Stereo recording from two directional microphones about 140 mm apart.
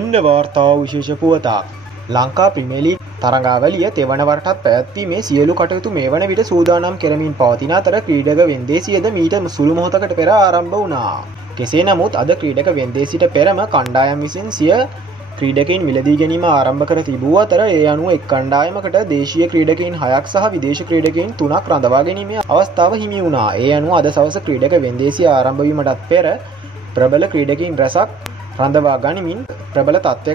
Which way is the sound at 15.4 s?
40° right (ahead or behind).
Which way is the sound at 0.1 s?
45° right (ahead or behind).